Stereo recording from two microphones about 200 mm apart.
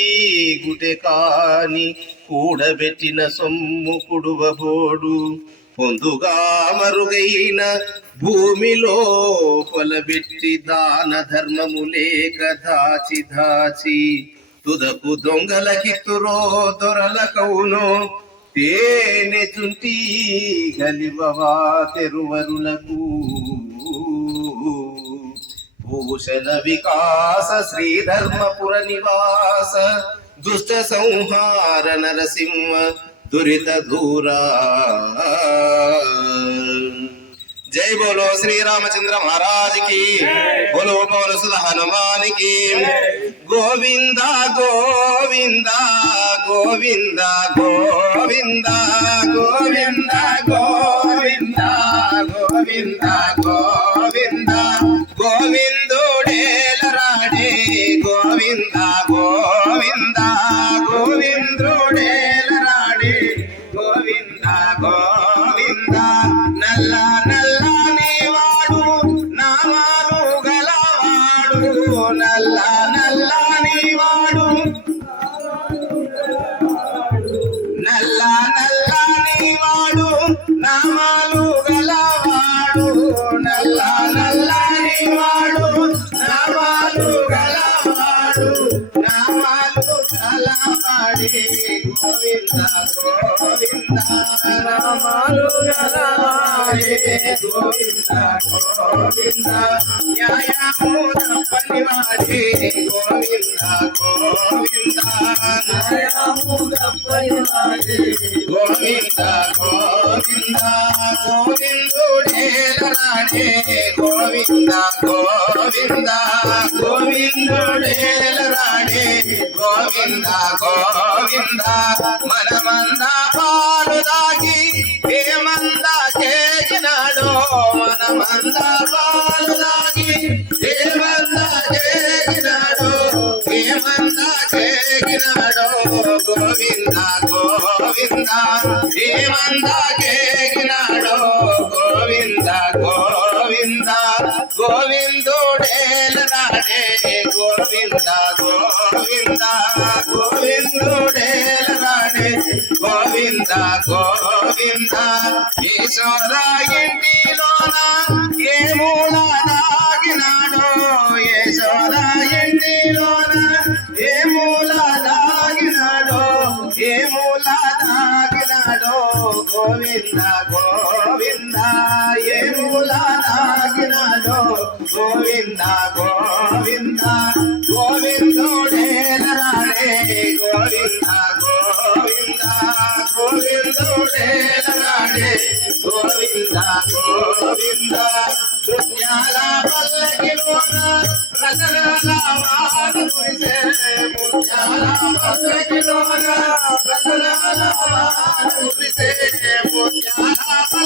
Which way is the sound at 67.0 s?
60° left (ahead or behind).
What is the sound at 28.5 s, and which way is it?
A man's voice, 20° right (ahead or behind).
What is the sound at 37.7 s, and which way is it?
A man's voice, 45° right (ahead or behind).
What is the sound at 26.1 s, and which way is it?
A man's voice, 35° left (ahead or behind).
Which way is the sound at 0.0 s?
40° right (ahead or behind).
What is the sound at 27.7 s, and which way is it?
A man's voice, 5° right (ahead or behind).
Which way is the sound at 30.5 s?
55° right (ahead or behind).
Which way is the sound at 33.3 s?
45° right (ahead or behind).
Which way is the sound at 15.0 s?
35° right (ahead or behind).